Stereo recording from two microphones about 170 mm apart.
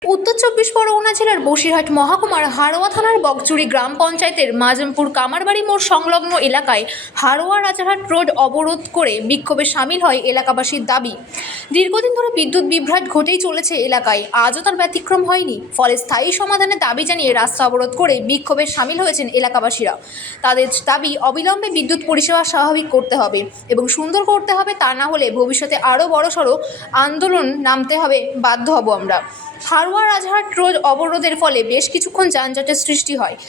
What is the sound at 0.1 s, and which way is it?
A woman's voice, 15° left (ahead or behind).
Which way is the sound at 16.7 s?
15° left (ahead or behind).